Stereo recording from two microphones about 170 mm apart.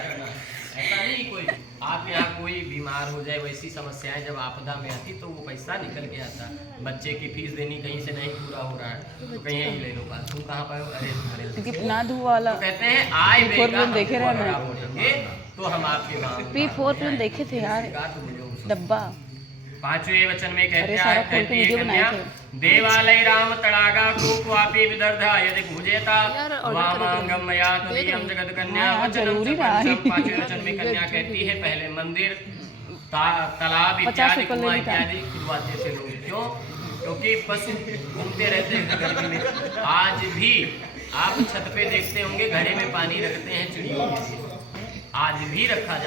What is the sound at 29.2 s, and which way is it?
A woman's voice, centre (ahead or behind).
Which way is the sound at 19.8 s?
15° left (ahead or behind).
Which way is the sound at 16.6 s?
5° right (ahead or behind).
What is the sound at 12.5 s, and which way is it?
Speech, 10° left (ahead or behind).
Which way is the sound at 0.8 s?
Centre (ahead or behind).